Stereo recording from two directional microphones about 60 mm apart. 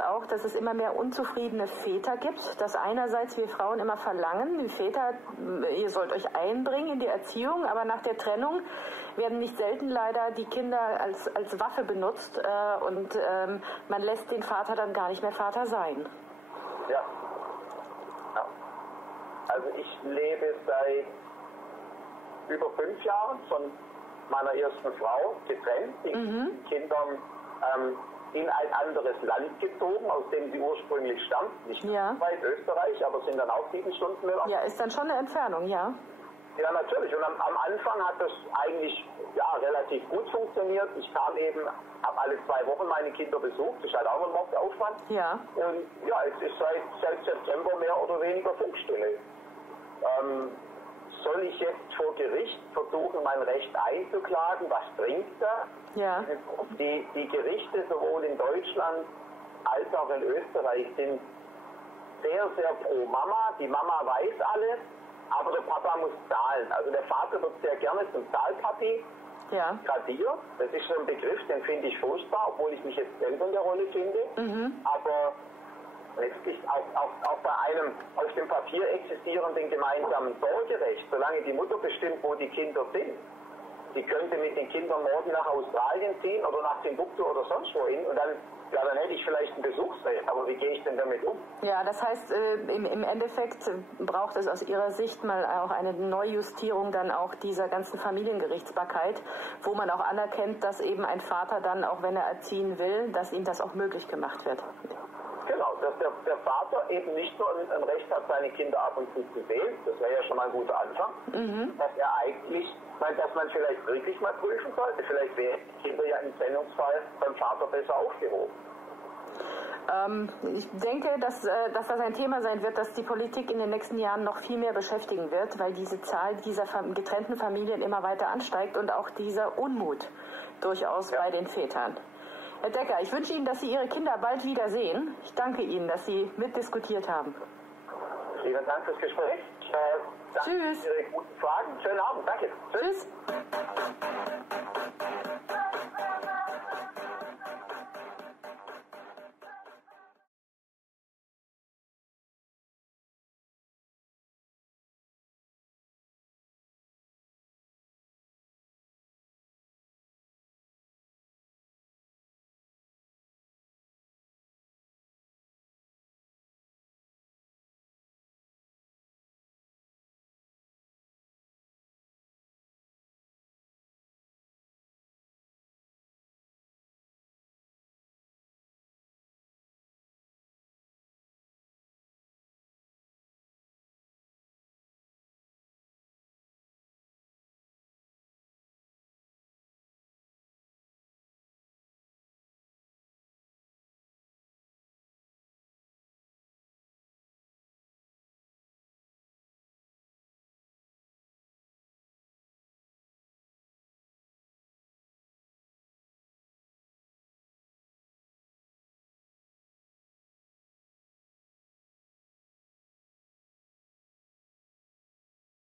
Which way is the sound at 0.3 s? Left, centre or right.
Right.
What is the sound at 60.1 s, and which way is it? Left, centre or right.
Speech, right.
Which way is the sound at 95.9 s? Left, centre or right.
Right.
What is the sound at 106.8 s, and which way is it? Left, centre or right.
Speech, right.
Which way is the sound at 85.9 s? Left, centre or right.
Right.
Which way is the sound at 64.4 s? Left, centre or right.
Centre.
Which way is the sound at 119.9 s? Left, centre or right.
Right.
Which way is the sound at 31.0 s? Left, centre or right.
Right.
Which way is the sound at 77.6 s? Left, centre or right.
Right.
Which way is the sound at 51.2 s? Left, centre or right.
Right.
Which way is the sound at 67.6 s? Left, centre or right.
Right.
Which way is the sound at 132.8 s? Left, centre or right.
Right.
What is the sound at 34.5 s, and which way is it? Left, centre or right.
A woman's voice, right.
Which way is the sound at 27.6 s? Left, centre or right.
Right.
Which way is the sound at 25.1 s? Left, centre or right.
Right.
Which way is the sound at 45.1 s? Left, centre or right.
Right.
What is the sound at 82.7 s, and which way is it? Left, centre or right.
Speech, right.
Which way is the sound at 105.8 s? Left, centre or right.
Right.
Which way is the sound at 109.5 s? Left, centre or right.
Right.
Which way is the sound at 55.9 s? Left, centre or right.
Right.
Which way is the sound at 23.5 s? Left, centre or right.
Right.